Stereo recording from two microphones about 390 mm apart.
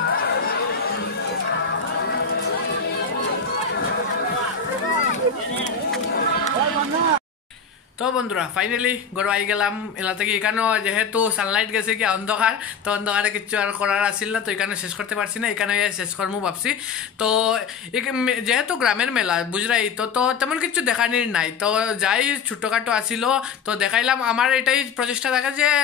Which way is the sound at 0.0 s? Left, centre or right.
Left.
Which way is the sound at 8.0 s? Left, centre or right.
Centre.